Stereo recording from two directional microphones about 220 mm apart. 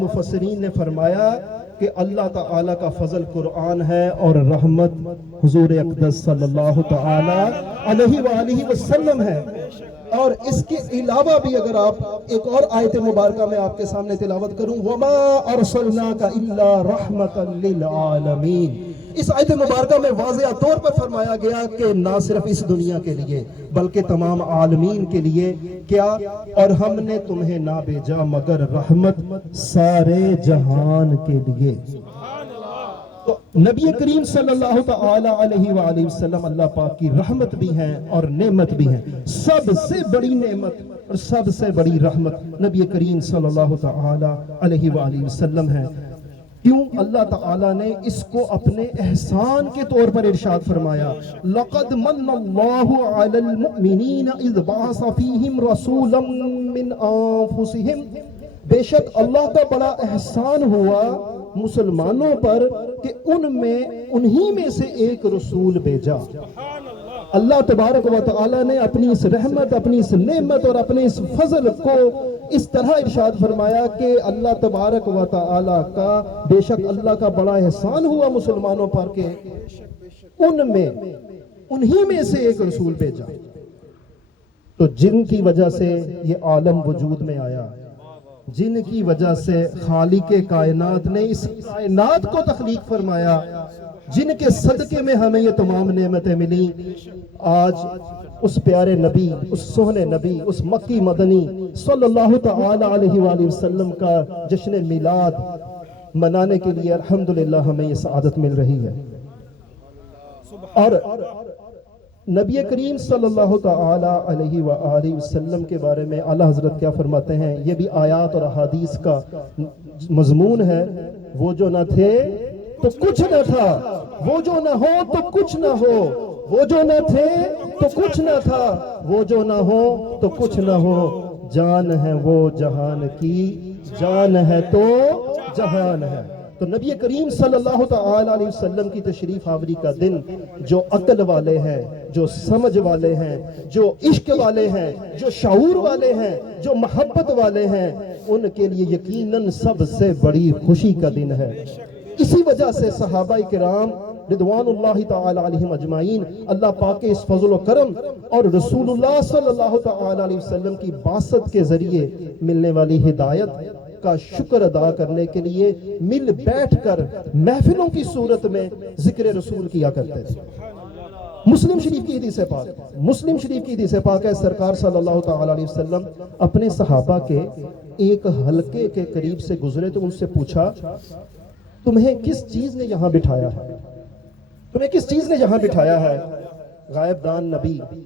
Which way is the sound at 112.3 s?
20° left (ahead or behind).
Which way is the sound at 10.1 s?
25° right (ahead or behind).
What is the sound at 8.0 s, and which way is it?
A man's voice, 10° right (ahead or behind).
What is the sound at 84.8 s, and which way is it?
A man's voice, 20° left (ahead or behind).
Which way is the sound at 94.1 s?
20° left (ahead or behind).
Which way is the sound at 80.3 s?
20° left (ahead or behind).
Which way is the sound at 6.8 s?
45° right (ahead or behind).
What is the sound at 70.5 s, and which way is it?
A man's voice, 20° left (ahead or behind).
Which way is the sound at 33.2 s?
25° left (ahead or behind).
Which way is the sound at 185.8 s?
20° left (ahead or behind).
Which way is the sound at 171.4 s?
20° left (ahead or behind).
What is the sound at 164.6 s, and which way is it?
A man's voice, 20° left (ahead or behind).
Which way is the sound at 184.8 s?
20° left (ahead or behind).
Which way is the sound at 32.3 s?
30° right (ahead or behind).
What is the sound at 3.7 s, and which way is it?
A man's voice, 10° left (ahead or behind).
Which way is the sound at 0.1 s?
10° left (ahead or behind).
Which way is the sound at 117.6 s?
20° left (ahead or behind).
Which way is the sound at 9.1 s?
Centre (ahead or behind).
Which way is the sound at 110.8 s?
20° left (ahead or behind).